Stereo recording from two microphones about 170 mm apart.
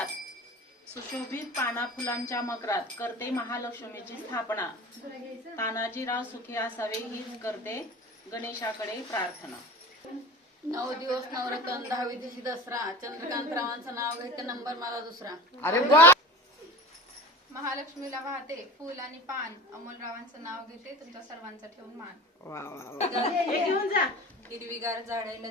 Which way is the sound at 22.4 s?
15° left (ahead or behind).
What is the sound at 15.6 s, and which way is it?
Speech, 10° left (ahead or behind).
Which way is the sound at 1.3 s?
15° left (ahead or behind).